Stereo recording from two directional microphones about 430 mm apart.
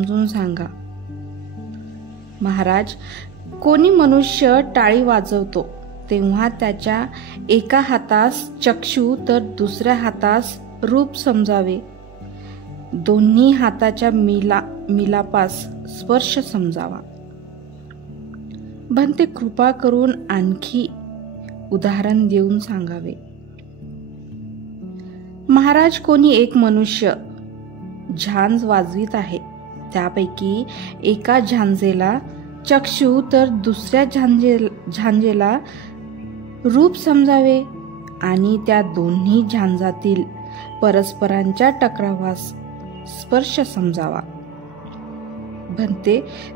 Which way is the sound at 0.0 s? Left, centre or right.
Right.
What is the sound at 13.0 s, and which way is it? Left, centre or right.
A woman's voice, right.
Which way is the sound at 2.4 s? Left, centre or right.
Right.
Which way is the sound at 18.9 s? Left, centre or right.
Right.